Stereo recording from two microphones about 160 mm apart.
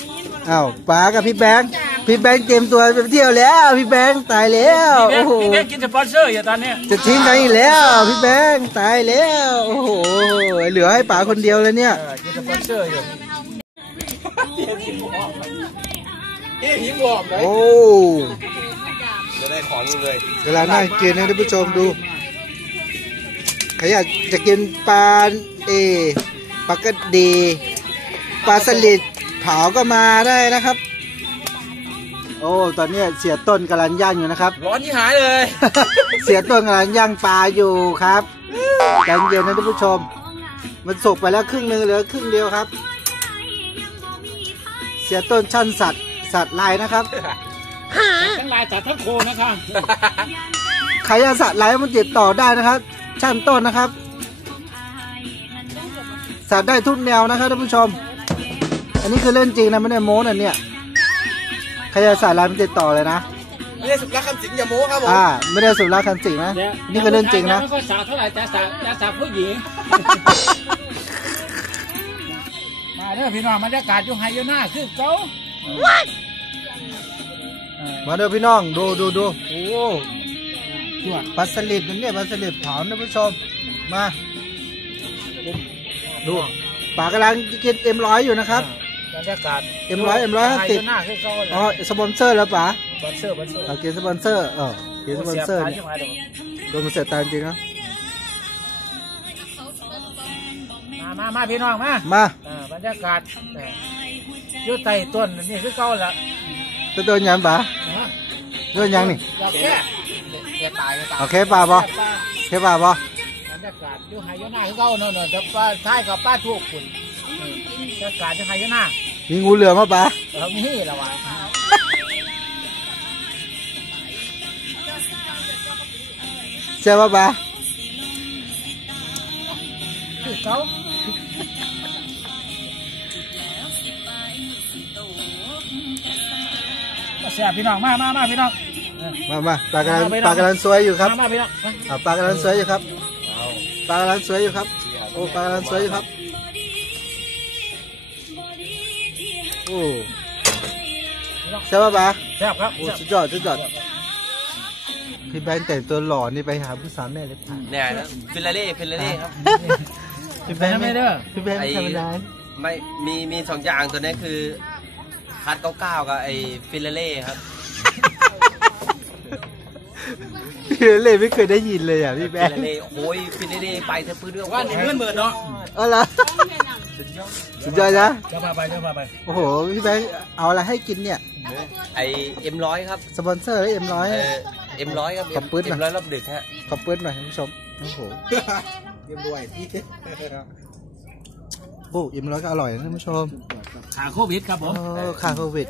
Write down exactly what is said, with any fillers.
อ้าวป๋ากับพี่แบงค์พี่แบงค์เตรียมตัวไปเที่ยวแล้วพี่แบงค์ตายแล้วโอ้โหพี่แบงค์กินสปอนเซอร์อยู่ตอนนี้จะทิ้งกันอีกแล้วพี่แบงค์ตายแล้วโอ้โหเหลือให้ป๋าคนเดียวเลยเนี่ยกินสปอนเซอร์อยู่โอ้จะได้ของเลยเวลานั่งกินนะท่านผู้ชมดูใครอยากจะกินปลาเอปลากระดีปลาสลิดเผาก็มาได้นะครับโอ้ตอนนี้เสียต้นกำลังย่างอยู่นะครับร้อนที่หายเลย เสียต้นกำลังย่างปลาอยู่ครับใจเย็นนะท่านผู้ชมมันสุกไปแล้วครึ่งนึงเหลือครึ่งเดียวครับเสียต้นชั่นสัตว์สัตว์ลายนะครับทั้งลายสัตว์ทั้งโคนะครับใครอยากสัตว์ลายมันติดต่อได้นะครับชั่นต้นนะครับสัตว์ได้ทุกแนวนะครับท่านผู้ชมอันนี้คือเล่นจริงนะไม่ได้โม้นะเนี่ยใครจะสายลายมันติดต่อเลยนะไม่ได้สุรักคำสิงอย่าโม้ครับผมอ่าไม่ได้สุรักคำสิงนะนี่คือเรื่องจริงนะไม่ค่อยสาวเท่าไหร่แต่สาวแต่สาวผู้หญิงมาเด้อพี่น้องบรรยากาศอยู่ไฮยูน่าคือเก้ามาเด้อพี่น้องดูดูดูโอ้ปลาสลิดเนี่ยปลาสลิดเผาท่านผู้ชมมาดูป๋ากำลังกินเอ็มร้อยอยู่นะครับบรรยากาศเอ็มร้อยเอ็มร้อยติดอ๋อสปอนเซอร์แล้วป๋าสปอนเซอร์สปอนเซอร์เอากินสปอนเซอร์เออกินสปอนเซอร์โดนมันเสียตาจริงนะมามามาพี่น้องมามาบรรยากาศยุ่ไต่ต้นนี่คือเก่าละตัวตัวยังป๋าตัวยังนี่โอเคป่าบอโอเคป่าบอบรรยากาศยุ่ไฮยูน่าคือเก่าเนาะเนาะจะป้าท้ายกับป้าทุกคนบรรยากาศยุ่ไฮยูน่ามีงูเหลือมป่ะป๋าเรามีละวะใช่ป่ะป๋าคือเก่าเสียพี่น้องมามามาพี่น้องมามาปลากระลันปลากระลันสวยอยู่ครับมาพี่น้องปลากระลันสวยอยู่ครับปลากระลันสวยอยู่ครับโอ้ปลากระลันสวยอยู่ครับโอ้แซ่บป่ะป๋าแซ่บครับโอ้สุดยอดสุดยอดพี่แบงค์แต่งตัวหล่อนี่ไปหาผู้สาวแน่เลยเนี่ยนะฟิลเล่ฟิลเล่ครับพี่แบงค์ไม่ได้พี่แบงค์ธรรมดาไม่มีมีสองอย่างตัวนี้คือคัดเก้าเก้ากับไอ้ฟิลเล่ครับฟิลเล่ไม่เคยได้ยินเลยอ่ะพี่แบงค์ฟิลเล่โอ้ยฟิลเล่ไปเธอพื้นเรื่องว่าเพื่อนเหมือนเนาะเออละสุดยอดนะเจ้าพาไปเจ้าพาไปโอ้โหพี่แบงค์เอาอะไรให้กินเนี่ยไอเอ็มร้อยครับสปอนเซอร์เอ็มร้อยเอ็มร้อยครับขับปืนเอ็มร้อยรอบดึกฮะขับปืนหน่อยท่านผู้ชมโอ้โหเอ็มร้อยที่โอ้เอ็มร้อยก็อร่อยนะท่านผู้ชมขาโควิดครับผมขาโควิด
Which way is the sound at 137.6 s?
20° right (ahead or behind).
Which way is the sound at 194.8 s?
15° left (ahead or behind).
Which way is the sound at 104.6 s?
20° right (ahead or behind).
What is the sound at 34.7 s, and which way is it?
Speech, 5° right (ahead or behind).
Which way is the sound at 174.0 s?
5° right (ahead or behind).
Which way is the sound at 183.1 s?
20° left (ahead or behind).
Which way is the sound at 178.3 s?
65° right (ahead or behind).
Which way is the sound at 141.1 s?
40° right (ahead or behind).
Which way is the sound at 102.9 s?
20° right (ahead or behind).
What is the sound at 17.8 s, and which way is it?
Speech, 15° left (ahead or behind).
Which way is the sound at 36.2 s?
10° left (ahead or behind).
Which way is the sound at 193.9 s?
70° right (ahead or behind).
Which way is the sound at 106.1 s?
50° left (ahead or behind).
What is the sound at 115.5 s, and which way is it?
Speech, 20° right (ahead or behind).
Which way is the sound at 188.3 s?
45° left (ahead or behind).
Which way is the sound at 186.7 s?
15° left (ahead or behind).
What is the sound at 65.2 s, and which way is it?
Speech, centre (ahead or behind).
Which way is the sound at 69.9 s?
5° left (ahead or behind).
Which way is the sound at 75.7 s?
Centre (ahead or behind).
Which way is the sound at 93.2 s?
15° right (ahead or behind).